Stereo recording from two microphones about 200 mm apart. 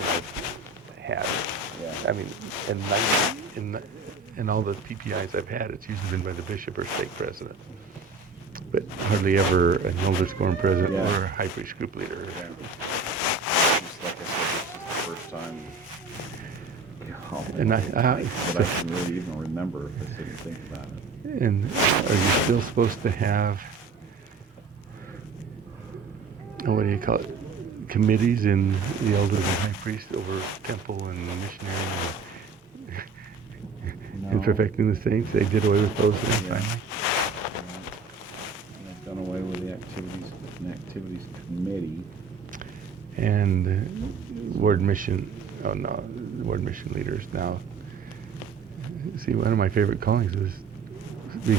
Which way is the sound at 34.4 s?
45° right (ahead or behind).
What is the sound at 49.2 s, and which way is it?
Speech, 50° right (ahead or behind).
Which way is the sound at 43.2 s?
45° right (ahead or behind).